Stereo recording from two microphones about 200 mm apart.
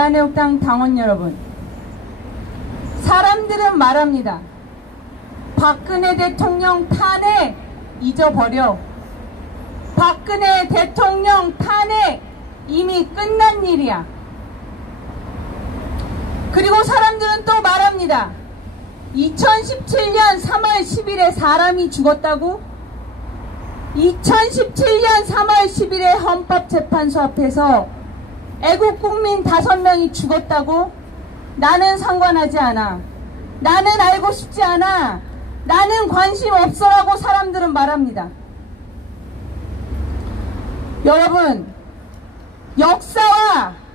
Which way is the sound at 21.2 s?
55° right (ahead or behind).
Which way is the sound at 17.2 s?
50° right (ahead or behind).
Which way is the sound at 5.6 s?
55° right (ahead or behind).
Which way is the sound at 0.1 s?
55° right (ahead or behind).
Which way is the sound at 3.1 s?
55° right (ahead or behind).